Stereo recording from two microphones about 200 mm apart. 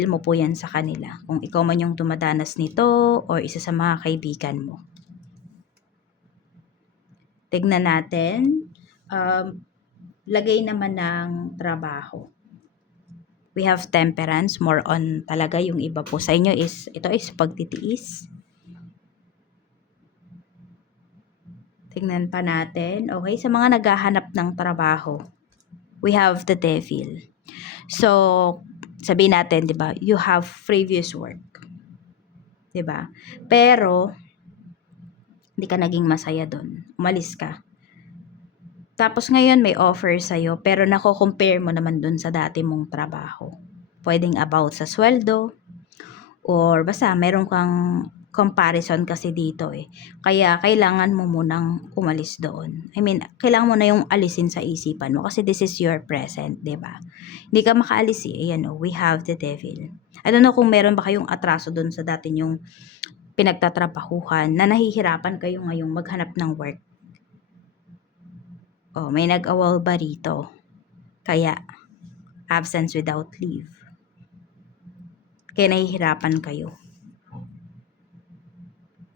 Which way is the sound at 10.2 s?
60° left (ahead or behind).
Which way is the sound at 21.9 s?
60° left (ahead or behind).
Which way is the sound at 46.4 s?
55° left (ahead or behind).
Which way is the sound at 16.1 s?
45° left (ahead or behind).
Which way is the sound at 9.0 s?
60° left (ahead or behind).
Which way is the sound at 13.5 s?
55° left (ahead or behind).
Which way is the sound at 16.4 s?
60° left (ahead or behind).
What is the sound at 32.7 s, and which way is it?
A woman's voice, 55° left (ahead or behind).